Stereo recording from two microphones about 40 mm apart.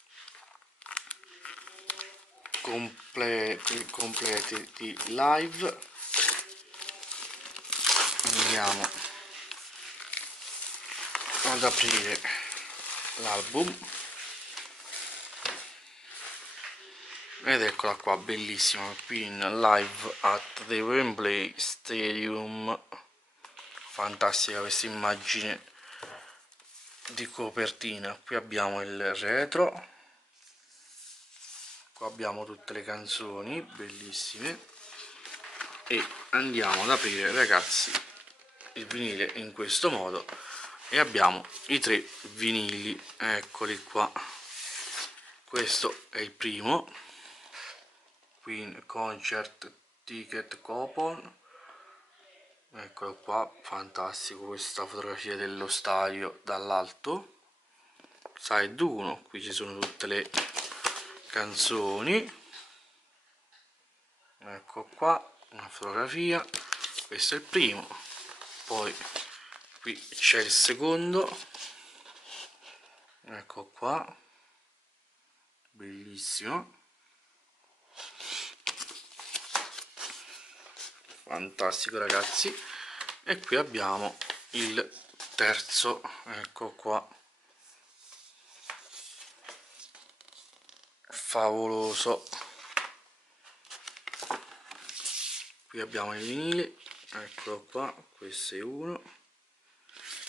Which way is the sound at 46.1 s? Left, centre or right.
Centre.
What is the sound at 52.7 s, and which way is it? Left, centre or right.
Speech, centre.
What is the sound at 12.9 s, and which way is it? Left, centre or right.
Frying, left.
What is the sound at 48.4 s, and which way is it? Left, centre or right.
Speech, centre.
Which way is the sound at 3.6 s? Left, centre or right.
Left.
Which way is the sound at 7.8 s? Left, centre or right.
Centre.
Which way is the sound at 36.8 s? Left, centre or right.
Centre.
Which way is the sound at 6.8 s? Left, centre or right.
Left.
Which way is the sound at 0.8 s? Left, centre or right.
Left.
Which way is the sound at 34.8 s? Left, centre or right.
Left.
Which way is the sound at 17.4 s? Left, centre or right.
Centre.